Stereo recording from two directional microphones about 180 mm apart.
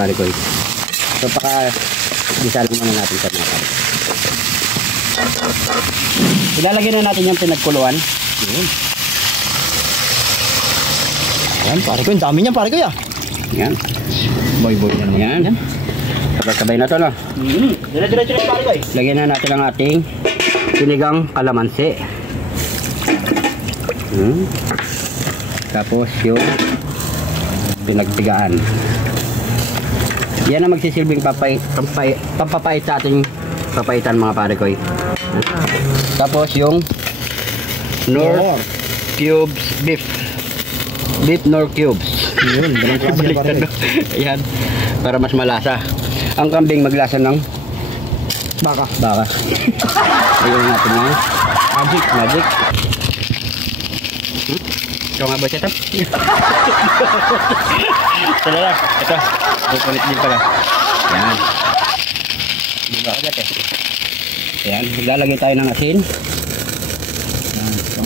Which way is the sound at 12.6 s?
45° right (ahead or behind).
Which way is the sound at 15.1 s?
45° right (ahead or behind).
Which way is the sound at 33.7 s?
5° right (ahead or behind).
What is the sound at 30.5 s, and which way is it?
Speech, 50° right (ahead or behind).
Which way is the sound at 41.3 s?
Centre (ahead or behind).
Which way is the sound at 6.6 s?
35° right (ahead or behind).